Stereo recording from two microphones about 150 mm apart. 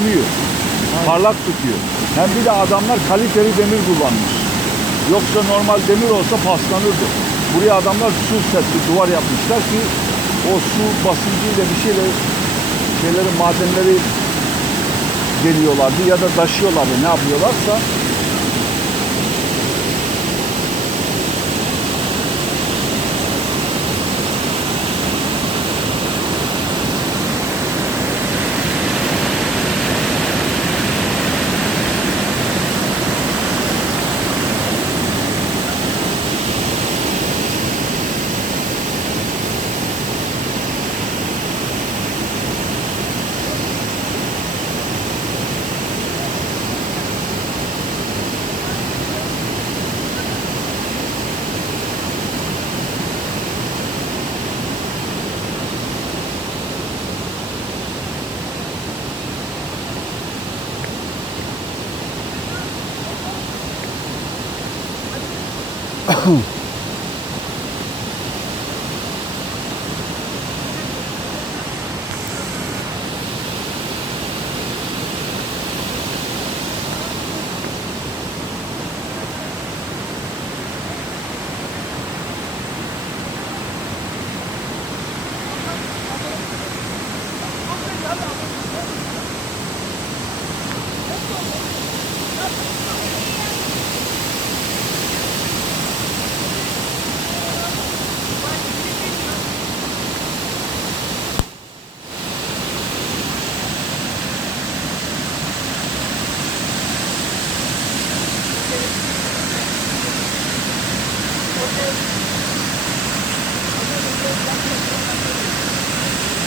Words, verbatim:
tutuyor. Parlak tutuyor. Hem bir de adamlar kaliteli demir kullanmış. Yoksa normal demir olsa paslanırdı. Buraya adamlar su setli duvar yapmışlar ki o su basıncıyla bir şeyle şeyleri, madenleri geliyorlardı ya da taşıyorlardı, ne yapıyorlarsa.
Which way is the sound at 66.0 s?
30° left (ahead or behind).